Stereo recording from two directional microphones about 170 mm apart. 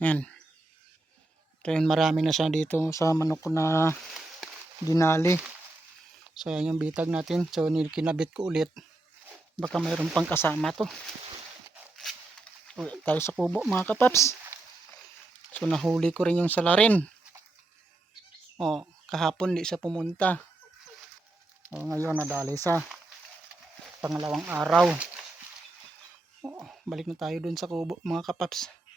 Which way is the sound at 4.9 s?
15° left (ahead or behind).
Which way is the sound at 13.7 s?
10° left (ahead or behind).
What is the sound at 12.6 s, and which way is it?
Speech, 5° left (ahead or behind).